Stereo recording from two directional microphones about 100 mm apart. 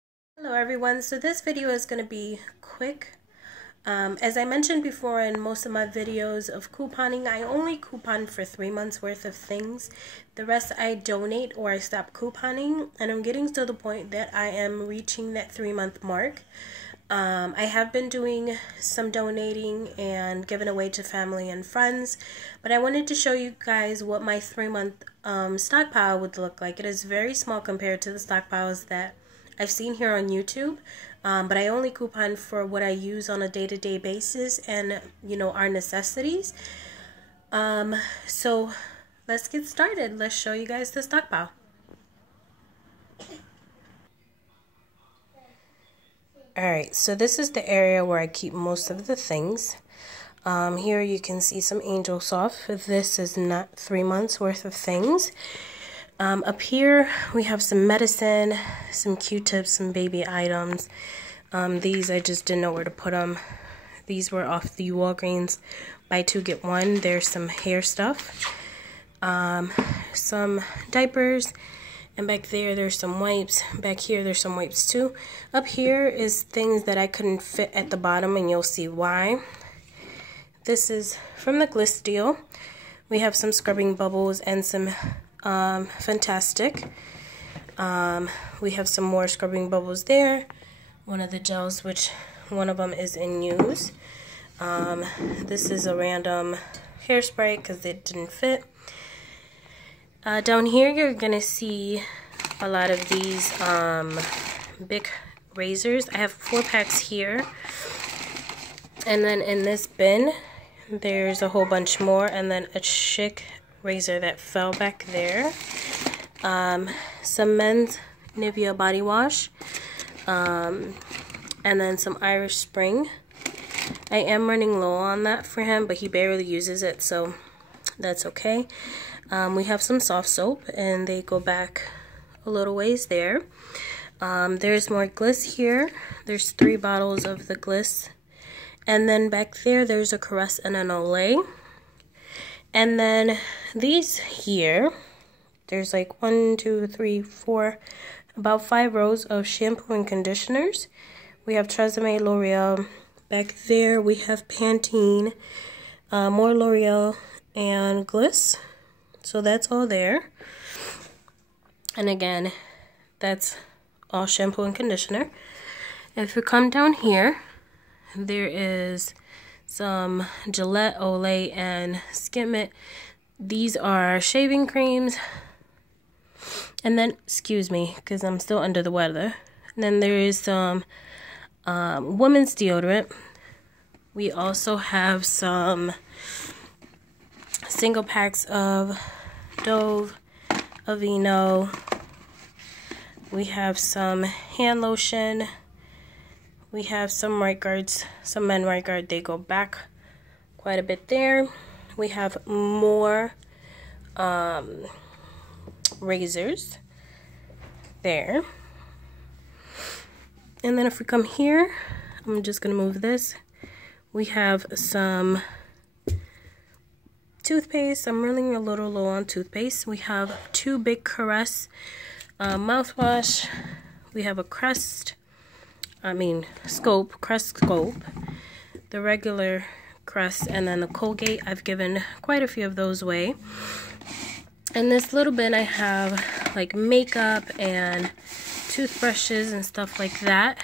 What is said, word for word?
Hello everyone, so this video is going to be quick. Um, as I mentioned before in most of my videos of couponing, I only coupon for three months worth of things. The rest I donate or I stop couponing, and I'm getting to the point that I am reaching that three month mark. Um, I have been doing some donating and giving away to family and friends, but I wanted to show you guys what my three month um, stockpile would look like. It is very small compared to the stockpiles that I've seen here on YouTube, um, but I only coupon for what I use on a day-to-day basis and, you know, our necessities. Um, so let's get started. Let's show you guys the stockpile. Alright, so this is the area where I keep most of the things. Um, here you can see some Angel Soft. This is not three months worth of things. Um, up here we have some medicine, some Q-tips, some baby items. Um, these I just didn't know where to put them. These were off the Walgreens buy two get one. There's some hair stuff, um, some diapers, and back there there's some wipes. Back here there's some wipes too. Up here is things that I couldn't fit at the bottom, and you'll see why. This is from the Gliss deal. We have some scrubbing bubbles and some Um, Fantastic. Um, we have some more scrubbing bubbles there. One of the gels, which one of them is in use. Um, this is a random hairspray because it didn't fit. Uh, down here you're gonna see a lot of these um, big razors. I have four packs here, and then in this bin there's a whole bunch more, and then a Chic razor that fell back there. Um, some men's Nivea body wash, um, and then some Irish Spring. I am running low on that for him, but he barely uses it, so that's okay. Um, we have some soft soap, and they go back a little ways there. Um, there's more Gliss here. There's three bottles of the Gliss, and then back there there's a Caress and an Olay. And then these here, there's like one, two, three, four, about five rows of shampoo and conditioners. We have Tresemme, L'Oreal. Back there we have Pantene, uh, more L'Oreal, and Gliss. So that's all there. And again, that's all shampoo and conditioner. If you come down here, there is some Gillette, Olay, and Skimit. These are shaving creams. And then, excuse me, because I'm still under the weather. And then there is some um, women's deodorant. We also have some single packs of Dove, Aveeno. We have some hand lotion. We have some right guards, some men right guard. They go back quite a bit there. We have more um, razors there. And then if we come here, I'm just going to move this. We have some toothpaste. I'm running a little low on toothpaste. We have two big Caress uh, mouthwash. We have a Crest. I mean, Scope, Crest Scope, the regular Crest, and then the Colgate. I've given quite a few of those away. In this little bin, I have like makeup and toothbrushes and stuff like that.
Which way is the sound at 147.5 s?
30° right (ahead or behind).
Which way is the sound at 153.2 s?
50° right (ahead or behind).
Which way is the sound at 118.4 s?
30° right (ahead or behind).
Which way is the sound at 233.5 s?
25° left (ahead or behind).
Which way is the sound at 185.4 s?
15° left (ahead or behind).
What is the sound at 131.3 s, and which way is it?
A woman's voice, 35° right (ahead or behind).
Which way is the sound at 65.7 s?
20° right (ahead or behind).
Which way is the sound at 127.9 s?
30° right (ahead or behind).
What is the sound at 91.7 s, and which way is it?
Speech, 5° right (ahead or behind).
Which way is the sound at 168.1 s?
Centre (ahead or behind).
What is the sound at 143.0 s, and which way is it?
Speech, 5° right (ahead or behind).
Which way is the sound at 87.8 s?
20° right (ahead or behind).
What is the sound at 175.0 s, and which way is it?
Speech, 5° right (ahead or behind).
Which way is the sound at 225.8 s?
5° right (ahead or behind).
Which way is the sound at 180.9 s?
5° left (ahead or behind).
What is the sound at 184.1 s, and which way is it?
Speech, centre (ahead or behind).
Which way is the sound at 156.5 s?
55° right (ahead or behind).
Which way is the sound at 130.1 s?
45° right (ahead or behind).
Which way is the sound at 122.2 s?
30° right (ahead or behind).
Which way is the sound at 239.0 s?
10° left (ahead or behind).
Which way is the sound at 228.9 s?
15° right (ahead or behind).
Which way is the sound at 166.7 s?
10° right (ahead or behind).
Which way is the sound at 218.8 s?
20° right (ahead or behind).